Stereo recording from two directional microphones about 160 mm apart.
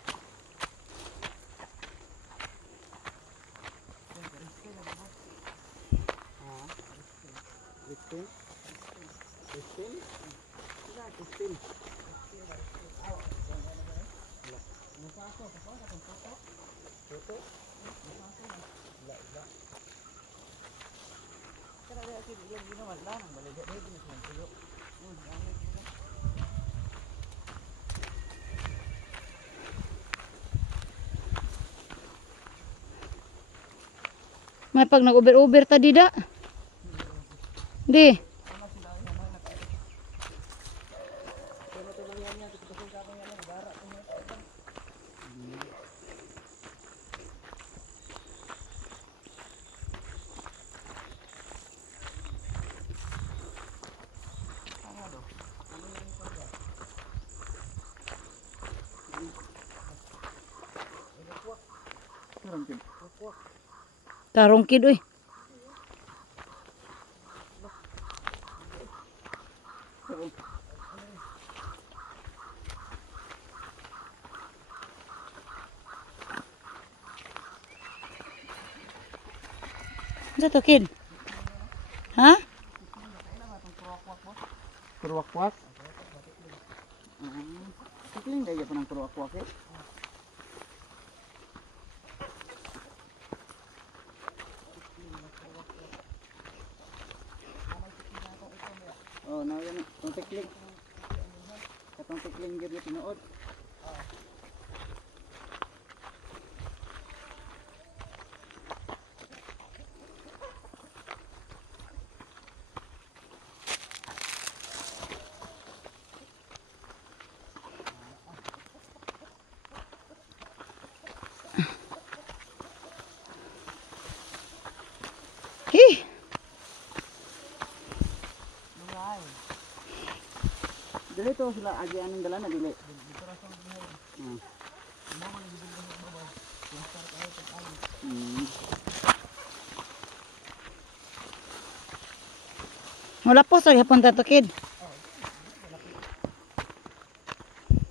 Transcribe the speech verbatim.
Ristin, Ristin, tidak Ristin. Lupa aku, apa ada foto? Foto? Lupa aku. Tidak, tidak. Kan ada lagi yang gini malah, boleh jadi gini semua yuk. Hmm, jangan lagi. May pag nag-uber-uber tadi da. Di. Tarungkid uy. Jatuh kin? Hah? Keruak-kuak. Kikling dia pernah keruak-kuak ya? Oh, nah yan, itong tikling. Itong tikling dyan na tinood. Hih! Dili to sila agi anong dala na dili. Hmm. Hmm. Wala po sa hapon tato kid.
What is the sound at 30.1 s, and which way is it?
Clip-clop, 10° right (ahead or behind).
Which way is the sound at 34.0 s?
5° left (ahead or behind).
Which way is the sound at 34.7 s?
50° left (ahead or behind).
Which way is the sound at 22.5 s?
5° left (ahead or behind).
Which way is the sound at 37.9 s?
55° left (ahead or behind).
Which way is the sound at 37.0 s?
5° left (ahead or behind).